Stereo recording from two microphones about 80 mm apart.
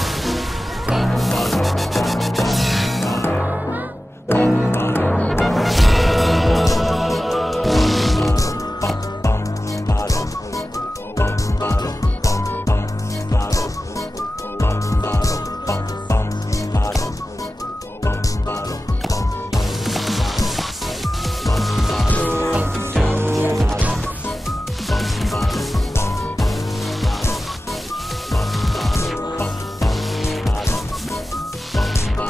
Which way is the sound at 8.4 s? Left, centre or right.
Left.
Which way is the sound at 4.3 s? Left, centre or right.
Left.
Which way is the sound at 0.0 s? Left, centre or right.
Centre.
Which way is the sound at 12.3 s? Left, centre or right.
Left.